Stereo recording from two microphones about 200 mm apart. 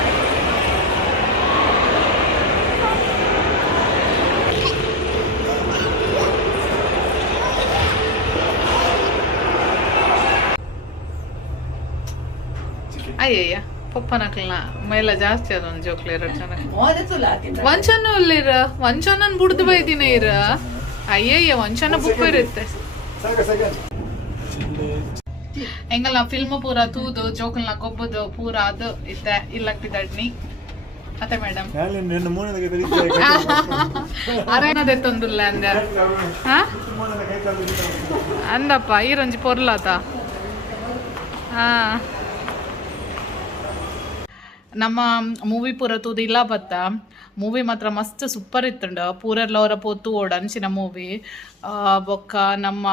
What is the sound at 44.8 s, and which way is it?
Speech, 5° left (ahead or behind).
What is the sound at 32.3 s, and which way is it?
A man's voice, 40° right (ahead or behind).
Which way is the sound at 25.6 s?
Centre (ahead or behind).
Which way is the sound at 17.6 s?
Centre (ahead or behind).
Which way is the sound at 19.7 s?
Centre (ahead or behind).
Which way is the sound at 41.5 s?
10° right (ahead or behind).